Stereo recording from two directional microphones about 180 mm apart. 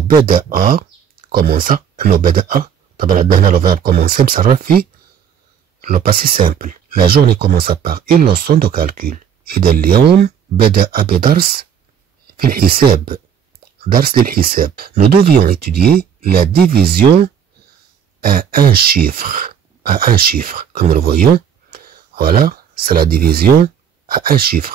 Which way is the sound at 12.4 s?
55° right (ahead or behind).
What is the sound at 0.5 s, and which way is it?
Speech, 50° right (ahead or behind).